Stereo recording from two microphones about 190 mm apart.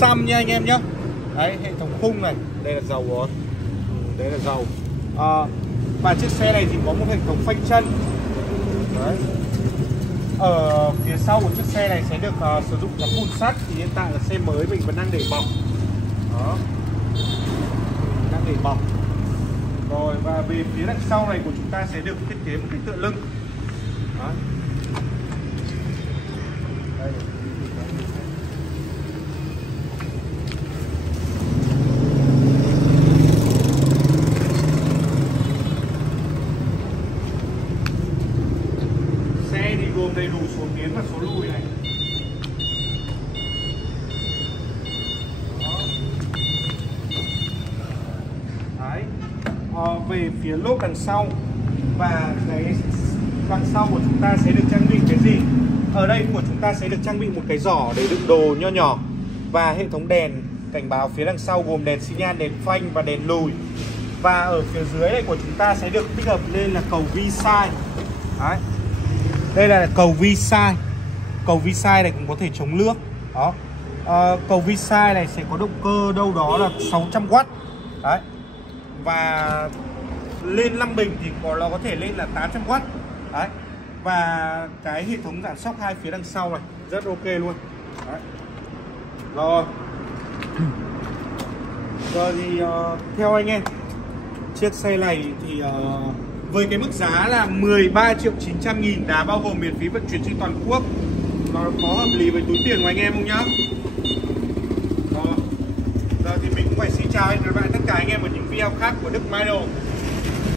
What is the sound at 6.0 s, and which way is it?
Speech, centre (ahead or behind).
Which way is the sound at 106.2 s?
Centre (ahead or behind).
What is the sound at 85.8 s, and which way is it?
A man's voice, centre (ahead or behind).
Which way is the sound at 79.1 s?
Centre (ahead or behind).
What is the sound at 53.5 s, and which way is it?
Speech, 5° left (ahead or behind).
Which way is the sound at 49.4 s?
5° left (ahead or behind).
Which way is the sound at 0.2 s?
Centre (ahead or behind).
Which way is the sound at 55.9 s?
5° left (ahead or behind).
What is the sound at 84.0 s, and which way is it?
Speech, 15° left (ahead or behind).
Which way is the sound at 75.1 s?
15° left (ahead or behind).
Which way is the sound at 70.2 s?
Centre (ahead or behind).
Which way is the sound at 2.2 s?
40° left (ahead or behind).